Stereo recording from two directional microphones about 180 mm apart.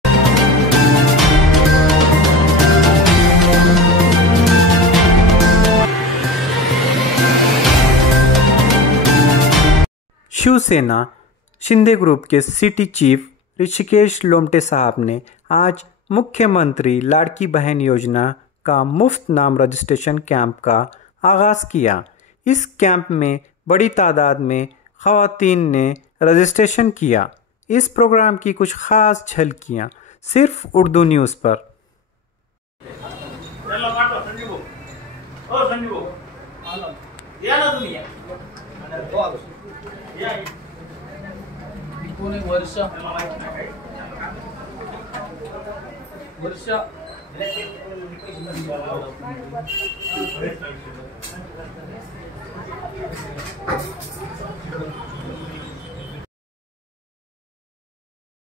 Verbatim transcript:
Shiv Sena Shinde group के city chief Rishikesh Lomte साहब ने आज मुख्यमंत्री लाड़की बहन योजना का मुफ्त नाम रजिस्ट्रेशन कैंप का आगाज़ किया। इस कैंप में बड़ी तादाद में ख़वातीन ने रजिस्ट्रेशन किया। इस प्रोग्राम की कुछ ख़ास झलकियाँ सिर्फ उर्दू न्यूज़ पर। वर्ष वर्ष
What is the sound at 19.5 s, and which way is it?
Speech, 40° left (ahead or behind).